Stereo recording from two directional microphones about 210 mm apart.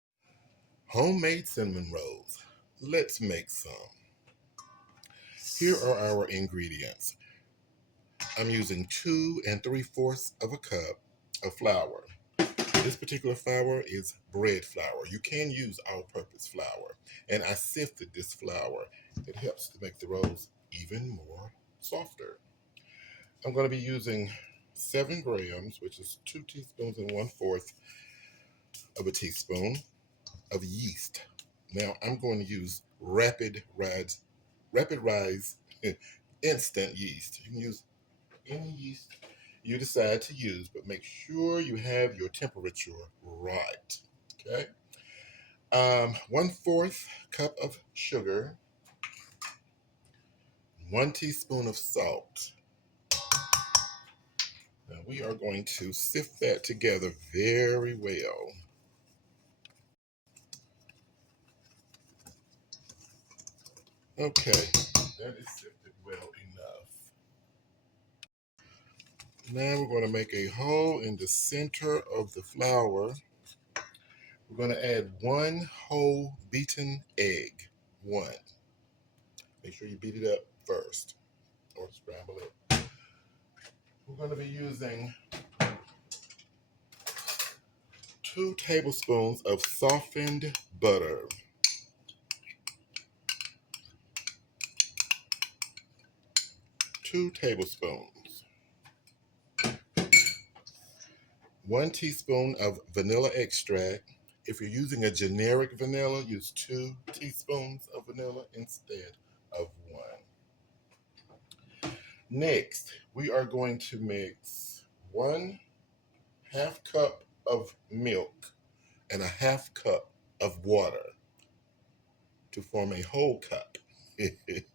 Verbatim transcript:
Homemade cinnamon rolls. Let's make some. Here are our ingredients. I'm using two and three-fourths of a cup of flour. This particular flour is bread flour. You can use all-purpose flour. And I sifted this flour. It helps to make the rolls even more softer. I'm going to be using seven grams, which is two teaspoons and one-fourth of a teaspoon of yeast. Now I'm going to use Rapid Rise, Rapid Rise instant yeast. You can use any yeast you decide to use, but make sure you have your temperature right. Okay. Um, one-fourth cup of sugar, one teaspoon of salt. Now we are going to sift that together very well. Okay, that is sifted well enough. Now we're going to make a hole in the center of the flour. We're going to add one whole beaten egg. One. Make sure you beat it up first or scramble it. We're going to be using two tablespoons of softened butter. Two tablespoons. One teaspoon of vanilla extract. If you're using a generic vanilla, use two teaspoons of vanilla instead of one. Next, we are going to mix one half cup of milk and a half cup of water to form a whole cup.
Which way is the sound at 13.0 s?
45° right (ahead or behind).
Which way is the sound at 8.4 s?
55° right (ahead or behind).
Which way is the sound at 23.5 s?
25° right (ahead or behind).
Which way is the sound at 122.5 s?
55° right (ahead or behind).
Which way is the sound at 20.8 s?
45° right (ahead or behind).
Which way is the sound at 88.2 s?
40° right (ahead or behind).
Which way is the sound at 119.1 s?
50° right (ahead or behind).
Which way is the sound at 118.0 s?
35° right (ahead or behind).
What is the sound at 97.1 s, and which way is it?
Dishes, 40° right (ahead or behind).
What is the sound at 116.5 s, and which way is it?
Speech, 40° right (ahead or behind).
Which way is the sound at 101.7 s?
35° right (ahead or behind).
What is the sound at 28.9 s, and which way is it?
A man's voice, 45° right (ahead or behind).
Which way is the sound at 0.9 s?
55° right (ahead or behind).